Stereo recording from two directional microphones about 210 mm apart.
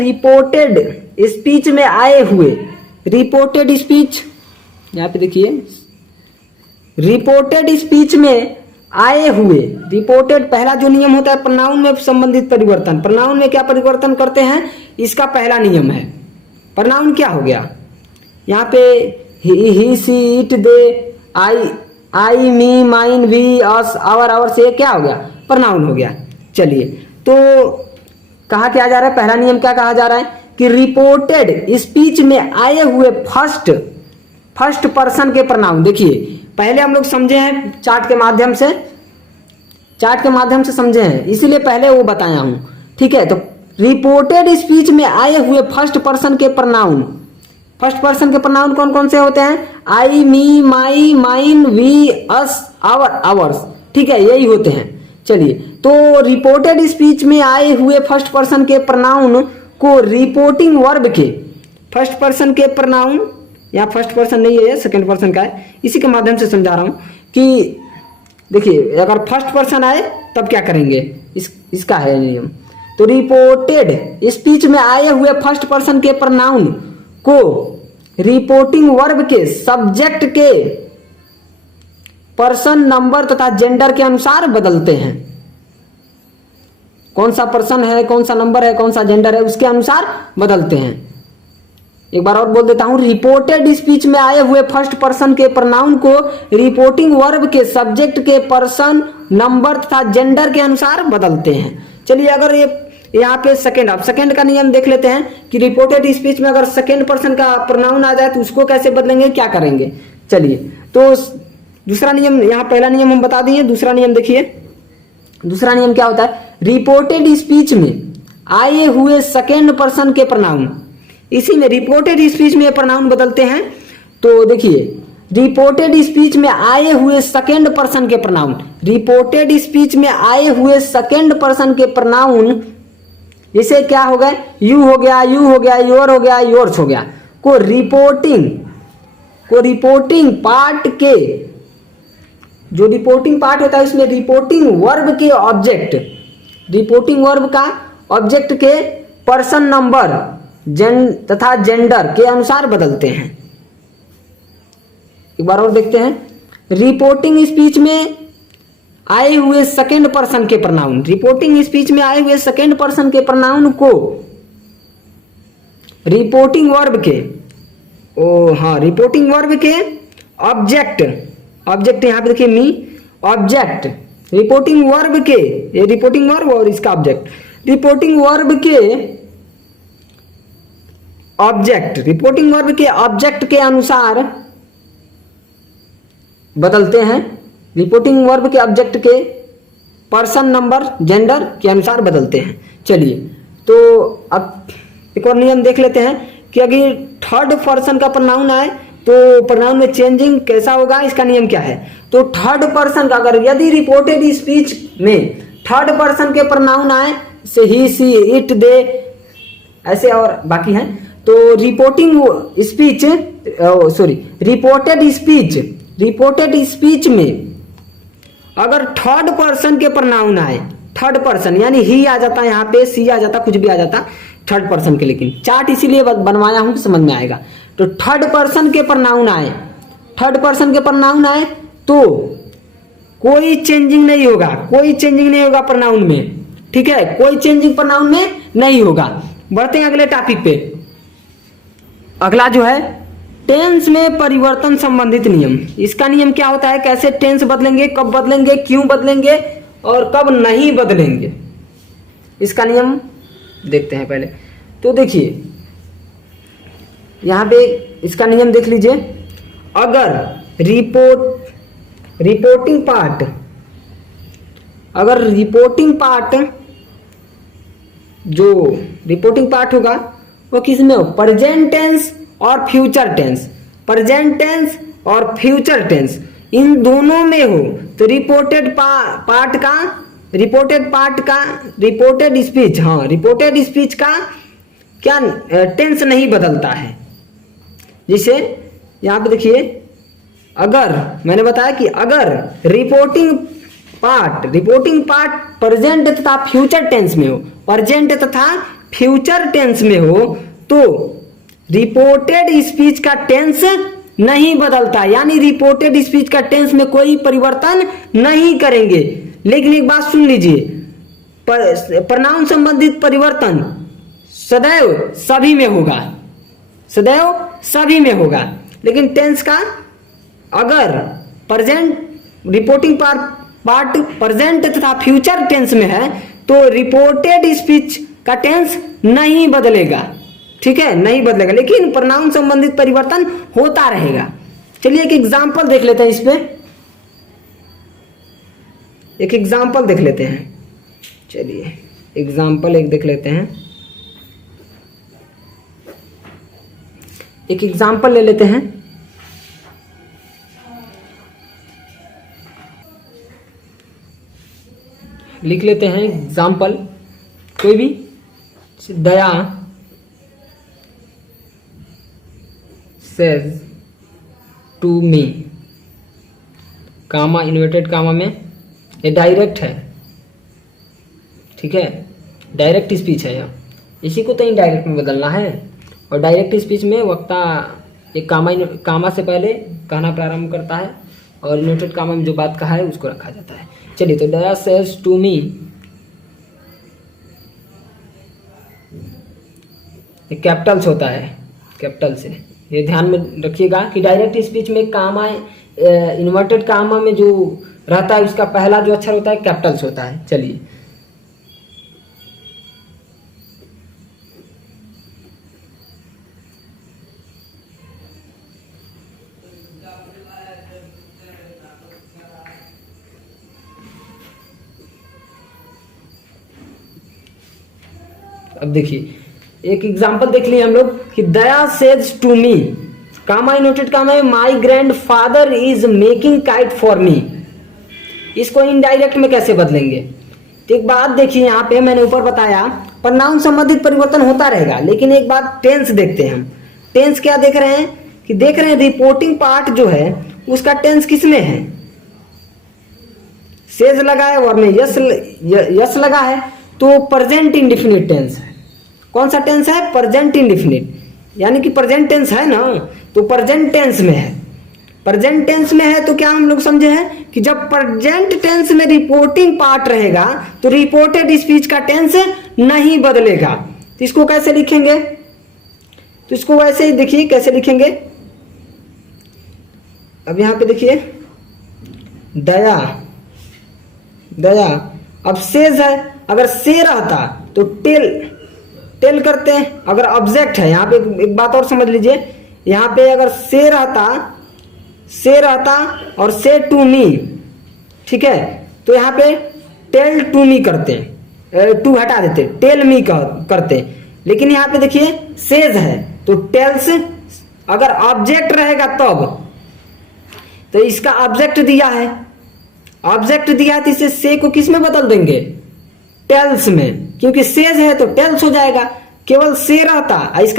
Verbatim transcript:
Reported speech में आए हुए, रिपोर्टेड स्पीच, यहाँ पे देखिए रिपोर्टेड स्पीच में आए हुए, रिपोर्टेड पहला जो नियम होता है प्रोनाउन में संबंधित परिवर्तन, प्रोनाउन में क्या परिवर्तन करते हैं, इसका पहला नियम है। प्रोनाउन क्या हो गया, यहाँ पे ही see it they I I me mine we us our our से क्या हो गया, प्रोनाउन हो गया। चलिए तो कहा क्या जा रहा है, पहला नियम क्या कहा जा रहा है कि रिपोर्टेड स्पीच में आए हुए फर्स्ट फर्स्ट पर्सन के प्रोनाउन। देखिए पहले हम लोग समझे हैं चार्ट के माध्यम से, चार्ट के माध्यम से समझे हैं, इसीलिए पहले वो बताया हूं, ठीक है। तो रिपोर्टेड स्पीच में आए हुए फर्स्ट पर्सन के प्रोनाउन, फर्स्ट पर्सन के प्रोनाउन कौन कौन से होते हैं, आई मी माई mine we us our hours, ठीक है, यही होते हैं। चलिए तो रिपोर्टेड स्पीच में आए हुए फर्स्ट पर्सन के प्रोनाउन को रिपोर्टिंग वर्ब के, फर्स्ट पर्सन के प्रोनाउन, यहाँ फर्स्ट पर्सन नहीं है, सेकंड पर्सन का है, इसी के माध्यम से समझा रहा हूं कि देखिए अगर फर्स्ट पर्सन आए तब क्या करेंगे, इस इसका है नियम। तो रिपोर्टेड स्पीच में आए हुए फर्स्ट पर्सन के प्रोनाउन को रिपोर्टिंग वर्ब के सब्जेक्ट के पर्सन नंबर तथा जेंडर के अनुसार बदलते हैं। कौन सा पर्सन है, कौन सा नंबर है, कौन सा जेंडर है, उसके अनुसार बदलते हैं। एक बार और बोल देता हूं, रिपोर्टेड स्पीच में आए हुए फर्स्ट पर्सन के प्रोनाउन को रिपोर्टिंग वर्ब के सब्जेक्ट के पर्सन नंबर तथा जेंडर के अनुसार बदलते हैं। चलिए अगर ये यहाँ पे सेकंड, आप सेकंड का नियम देख लेते हैं कि रिपोर्टेड स्पीच में अगर सेकंड पर्सन का प्रोनाउन आ जाए तो उसको कैसे बदलेंगे, क्या करेंगे। चलिए तो दूसरा नियम, यहाँ पहला नियम हम बता दिए, दूसरा नियम देखिए, दूसरा नियम क्या होता है, रिपोर्टेड स्पीच में आए हुए सेकंड पर्सन के प्रोनाउन, इसी में रिपोर्टेड स्पीच में प्रोनाउन बदलते हैं। तो देखिए रिपोर्टेड स्पीच में आए हुए सेकंड पर्सन के प्रोनाउन, रिपोर्टेड स्पीच में आए हुए सेकंड पर्सन के प्रोनाउन जैसे क्या हो गए, यू हो गया, यू हो गया, योर हो गया, योर्स हो गया, को रिपोर्टिंग को रिपोर्टिंग पार्ट के, जो रिपोर्टिंग पार्ट होता है उसमें रिपोर्टिंग वर्ब के ऑब्जेक्ट, रिपोर्टिंग वर्ब का ऑब्जेक्ट के पर्सन नंबर जेन तथा जेंडर के अनुसार बदलते हैं। एक बार और देखते हैं, रिपोर्टिंग स्पीच में आए हुए सेकंड पर्सन के प्रोनाउन, रिपोर्टिंग स्पीच में आए हुए सेकंड पर्सन के प्रोनाउन को रिपोर्टिंग वर्ब के, ओ हाँ रिपोर्टिंग वर्ब के ऑब्जेक्ट, ऑब्जेक्ट यहाँ पे देखिए मी, ऑब्जेक्ट रिपोर्टिंग वर्ब के, ये रिपोर्टिंग वर्ब और इसका ऑब्जेक्ट, रिपोर्टिंग वर्ब के ऑब्जेक्ट, रिपोर्टिंग वर्ब के ऑब्जेक्ट के अनुसार बदलते हैं, रिपोर्टिंग वर्ब के ऑब्जेक्ट के पर्सन नंबर जेंडर के अनुसार बदलते हैं। चलिए तो अब एक और नियम देख लेते हैं कि अगर थर्ड पर्सन का प्रोनाउन आए तो प्रोनाउन में चेंजिंग कैसा होगा, इसका नियम क्या है। तो थर्ड पर्सन का अगर यदि रिपोर्टेड स्पीच में थर्ड पर्सन के प्रोनाउन आए से ही सी इट दे ऐसे और बाकी हैं, तो reporting speech sorry reported speech reported speech में अगर थर्ड पर्सन के प्रोनाउन आए, थर्ड पर्सन यानी ही आ जाता, यहाँ पे सी आ जाता, कुछ भी आ जाता थर्ड पर्सन के, लेकिन चार्ट इसीलिए बनवाया हूं कि समझ में आएगा। तो थर्ड पर्सन के प्रोनाउन आए, थर्ड पर्सन के प्रोनाउन आए तो कोई चेंजिंग नहीं होगा, कोई चेंजिंग नहीं होगा प्रोनाउन में, ठीक है, कोई चेंजिंग प्रोनाउन में नहीं होगा। बढ़ते हैं अगले टॉपिक पे, अगला जो है टेंस में परिवर्तन संबंधित नियम। इसका नियम क्या होता है, कैसे टेंस बदलेंगे, कब बदलेंगे, क्यों बदलेंगे और कब नहीं बदलेंगे, इसका नियम देखते हैं पहले। तो देखिए यहाँ पे इसका नियम देख लीजिए, अगर रिपोर्ट रिपोर्टिंग पार्ट अगर रिपोर्टिंग पार्ट जो रिपोर्टिंग पार्ट होगा वो किस में हो, प्रेजेंट टेंस और फ्यूचर टेंस, प्रेजेंट टेंस और फ्यूचर टेंस इन दोनों में हो तो रिपोर्टेड पा, पार्ट का रिपोर्टेड पार्ट का रिपोर्टेड स्पीच, हाँ रिपोर्टेड स्पीच का क्या टेंस नहीं बदलता है। जैसे यहाँ पे देखिए, अगर मैंने बताया कि अगर reporting part reporting part present तथा फ्यूचर टेंस में हो, प्रेजेंट तथा फ्यूचर टेंस में हो तो रिपोर्टेड स्पीच का टेंस नहीं बदलता, यानी रिपोर्टेड स्पीच का टेंस में कोई परिवर्तन नहीं करेंगे। लेकिन एक बात सुन लीजिए, प्रोनाउन संबंधित परिवर्तन सदैव सभी में होगा, सदैव सभी में होगा। लेकिन टेंस का अगर present reporting part part present तथा फ्यूचर टेंस में है तो रिपोर्टेड स्पीच का टेंस नहीं बदलेगा, ठीक है, नहीं बदलेगा, लेकिन प्रोनाउन संबंधित परिवर्तन होता रहेगा। चलिए एक एग्जांपल देख लेते हैं, इस पे एक एग्जांपल देख लेते हैं। चलिए एग्जांपल एक देख लेते हैं, एक एग्जांपल ले लेते हैं। लिख लेते हैं एग्जाम्पल कोई भी, दया says to me, comma inverted comma में, ये डायरेक्ट है, ठीक है, डायरेक्ट स्पीच है यह, इसी को तो इनडायरेक्ट में बदलना है। और डायरेक्ट स्पीच में वक्ता एक कामा कामा से पहले कहना प्रारंभ करता है और इन्वर्टेड कामा में जो बात कहा है उसको रखा जाता है। चलिए तो दया says to me, ये कैपिटल्स होता है, कैपिटल से, ये ध्यान में रखिएगा कि डायरेक्ट स्पीच में कामा इन्वर्टेड कामा में जो रहता है उसका पहला जो अक्षर होता है कैपिटल्स होता है। चलिए अब देखिए एक एग्जांपल देख लिए हम लोग कि दया सेज टू मी, कामा इनोटेड कामा में, my grand father is making kite for me. इसको इनडायरेक्ट में कैसे बदलेंगे? तो एक बात देखिए, यहाँ पे मैंने ऊपर बताया प्रोनाउन संबंधित परिवर्तन होता रहेगा, लेकिन एक बात टेंस देखते हैं हम। टेंस क्या देख रहे हैं कि देख रहे हैं रिपोर्टिंग पार्ट जो है उसका टेंस किस में है, सेज लगा है और में यस यस लगा है, तो प्रेजेंट इंडिफिनिट टेंस है। कौन सा टेंस है? प्रेजेंट इंडिफिनिट, यानी कि प्रेजेंट टेंस है ना, तो प्रेजेंट टेंस में है। प्रेजेंट टेंस में है तो क्या हम लोग समझे हैं कि जब प्रेजेंट टेंस में रिपोर्टिंग पार्ट रहेगा तो रिपोर्टेड स्पीच का टेंस नहीं बदलेगा। तो इसको कैसे लिखेंगे? तो इसको वैसे ही देखिए कैसे लिखेंगे। अब यहां पे देखिए दया, दया अब सेज है, अगर से रहता तो टेल टेल करते हैं। अगर ऑब्जेक्ट है, यहाँ पे एक बात और समझ लीजिए, यहाँ पे अगर से रहता से रहता और से टू मी, ठीक है, तो यहाँ पे टेल टू मी करते हैं, टू हटा देते, टेल मी करते हैं। लेकिन यहाँ पे देखिए सेज है तो टेल्स, अगर ऑब्जेक्ट रहेगा तब, तो इसका ऑब्जेक्ट दिया है, ऑब्जेक्ट दिया है तो इसे से को किस में बदल देंगे? टेल्स में, क्योंकि सेज है तो टेल्स हो जाएगा। केवल से रहता, इसका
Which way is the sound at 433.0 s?
20° left (ahead or behind).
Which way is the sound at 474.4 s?
30° left (ahead or behind).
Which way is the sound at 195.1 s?
35° left (ahead or behind).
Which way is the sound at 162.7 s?
20° left (ahead or behind).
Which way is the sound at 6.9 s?
30° left (ahead or behind).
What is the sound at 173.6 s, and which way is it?
Speech, 15° left (ahead or behind).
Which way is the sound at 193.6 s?
15° left (ahead or behind).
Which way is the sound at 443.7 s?
35° left (ahead or behind).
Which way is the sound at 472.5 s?
30° left (ahead or behind).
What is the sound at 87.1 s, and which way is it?
A woman's voice, 25° left (ahead or behind).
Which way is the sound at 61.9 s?
40° left (ahead or behind).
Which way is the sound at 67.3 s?
20° left (ahead or behind).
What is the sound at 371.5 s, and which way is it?
A man's voice, 25° left (ahead or behind).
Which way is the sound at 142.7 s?
15° left (ahead or behind).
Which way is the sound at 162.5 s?
35° left (ahead or behind).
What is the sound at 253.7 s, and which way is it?
Speech, 5° left (ahead or behind).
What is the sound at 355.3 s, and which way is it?
A woman's voice, 30° left (ahead or behind).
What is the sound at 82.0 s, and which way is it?
A woman's voice, 25° left (ahead or behind).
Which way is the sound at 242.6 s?
10° left (ahead or behind).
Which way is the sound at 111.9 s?
40° left (ahead or behind).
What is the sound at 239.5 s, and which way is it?
A man's voice, 40° left (ahead or behind).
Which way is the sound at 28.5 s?
15° left (ahead or behind).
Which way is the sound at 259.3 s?
40° left (ahead or behind).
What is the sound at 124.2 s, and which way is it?
Speech, 20° left (ahead or behind).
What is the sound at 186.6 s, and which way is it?
A woman's voice, 20° left (ahead or behind).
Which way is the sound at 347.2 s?
25° left (ahead or behind).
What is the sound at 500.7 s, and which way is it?
A woman's voice, 35° left (ahead or behind).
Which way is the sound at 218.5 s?
40° left (ahead or behind).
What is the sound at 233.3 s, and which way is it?
A man's voice, 35° left (ahead or behind).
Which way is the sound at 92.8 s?
20° left (ahead or behind).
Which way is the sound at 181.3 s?
30° left (ahead or behind).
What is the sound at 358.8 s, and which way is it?
A woman's voice, 25° left (ahead or behind).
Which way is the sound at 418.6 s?
30° left (ahead or behind).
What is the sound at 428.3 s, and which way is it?
Speech, 30° left (ahead or behind).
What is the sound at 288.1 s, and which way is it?
Speech, 45° left (ahead or behind).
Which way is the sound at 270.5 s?
35° left (ahead or behind).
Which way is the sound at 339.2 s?
40° left (ahead or behind).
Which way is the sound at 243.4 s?
25° left (ahead or behind).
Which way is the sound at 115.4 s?
15° left (ahead or behind).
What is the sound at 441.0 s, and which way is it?
Speech, 35° left (ahead or behind).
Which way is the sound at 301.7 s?
40° left (ahead or behind).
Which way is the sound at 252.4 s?
15° left (ahead or behind).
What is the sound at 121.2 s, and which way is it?
Speech, 45° left (ahead or behind).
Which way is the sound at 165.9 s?
20° left (ahead or behind).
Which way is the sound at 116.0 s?
15° left (ahead or behind).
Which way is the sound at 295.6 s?
25° left (ahead or behind).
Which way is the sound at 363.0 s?
15° left (ahead or behind).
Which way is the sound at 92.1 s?
25° left (ahead or behind).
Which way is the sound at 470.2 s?
35° left (ahead or behind).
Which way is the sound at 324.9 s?
35° left (ahead or behind).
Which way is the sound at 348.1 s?
10° left (ahead or behind).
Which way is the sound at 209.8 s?
10° left (ahead or behind).